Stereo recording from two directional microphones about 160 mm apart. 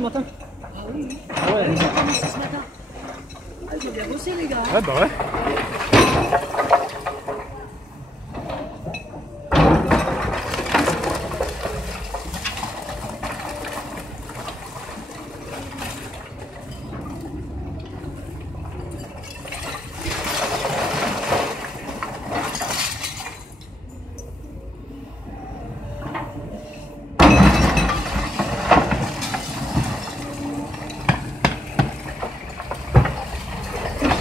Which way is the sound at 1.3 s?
20° right (ahead or behind).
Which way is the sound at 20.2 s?
5° right (ahead or behind).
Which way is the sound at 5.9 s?
Centre (ahead or behind).